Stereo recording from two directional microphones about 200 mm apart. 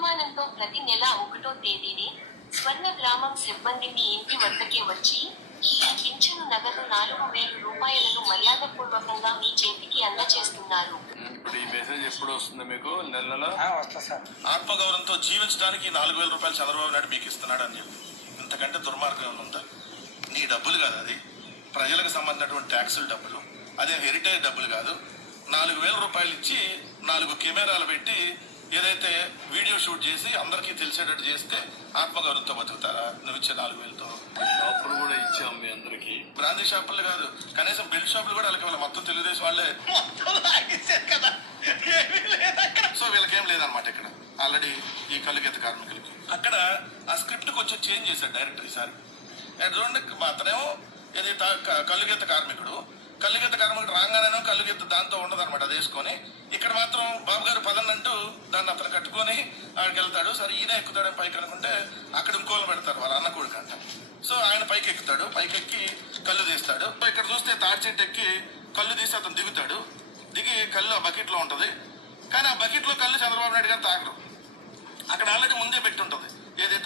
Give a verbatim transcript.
అనుమానంతో ప్రతి నెల ఒకటో తేదీని స్వర్ణ గ్రామం సిబ్బంది మీ ఇంటి వద్దకే వచ్చి ఈ పింఛను నగదు నాలుగు వేలు రూపాయలను మర్యాదపూర్వకంగా మీ చేతికి అందజేస్తున్నారు. ఈ మెసేజ్ ఎప్పుడు వస్తుంది మీకు? నెలలో ఆత్మగౌరవంతో జీవించడానికి నాలుగు వేల రూపాయలు చంద్రబాబు నాయుడు మీకు ఇస్తున్నాడు అని చెప్పి ఇంతకంటే దుర్మార్గం ఉందా? నీ డబ్బులు కాదు, అది ప్రజలకు సంబంధించినటువంటి ట్యాక్సుల డబ్బులు, అదే హెరిటేజ్ డబ్బులు కాదు. నాలుగు వేల రూపాయలు ఇచ్చి నాలుగు కెమెరాలు పెట్టి ఏదైతే వీడియో షూట్ చేసి అందరికీ తెలిసేటట్టు చేస్తే ఆత్మగౌరవంతో బతుకుతారా? నువ్వు ఇచ్చే నాలుగు వేలతో షాపులు కూడా ఇచ్చాం మీ అందరికి. బ్రాందీ షాపులు కాదు, కనీసం బెల్ట్ షాపులు కూడా వాళ్ళకి మొత్తం తెలుగుదేశం వాళ్ళే. సో వీళ్ళకేం లేదనమాట ఇక్కడ ఆల్రెడీ ఈ కలుగీత కార్మికులకి. అక్కడ ఆ స్క్రిప్ట్ కొంచెం చేంజ్ చేశారు డైరెక్టర్ ఈసారి. చూడండి, అతనేమో ఇది కలుగీత కార్మికుడు, కల్లుగీత కార్మికుడు రాగానే కల్లుగీత దాంతో ఉండదు అనమాట, అది వేసుకొని. ఇక్కడ మాత్రం బాబు గారు పదనంటూ దాన్ని అతను కట్టుకొని ఆడికి వెళ్తాడు. సరే ఈయన ఎక్కుతాడని పైకి అనుకుంటే అక్కడ ఇంకోళ్ళు పెడతారు వాళ్ళ అన్న కొడుకు అంట. సో ఆయన పైకి ఎక్కుతాడు, పైకి ఎక్కి కళ్ళు తీస్తాడు. ఇక్కడ చూస్తే తాడి చెట్టు ఎక్కి కళ్ళు తీసి అతను దిగుతాడు. దిగి కళ్ళు ఆ బకెట్లో ఉంటుంది, కానీ ఆ బకెట్లో కళ్ళు చంద్రబాబు నాయుడు గారు తాగరు. అక్కడ ఆల్రెడీ ముందే పెట్టి ఉంటుంది ఏదైతే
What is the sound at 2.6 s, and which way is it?
A man's voice, 30° left (ahead or behind).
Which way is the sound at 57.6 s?
30° left (ahead or behind).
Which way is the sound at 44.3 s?
30° left (ahead or behind).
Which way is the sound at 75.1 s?
25° left (ahead or behind).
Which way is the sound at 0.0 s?
30° left (ahead or behind).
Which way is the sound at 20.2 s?
30° left (ahead or behind).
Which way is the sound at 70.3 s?
25° left (ahead or behind).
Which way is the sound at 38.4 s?
25° left (ahead or behind).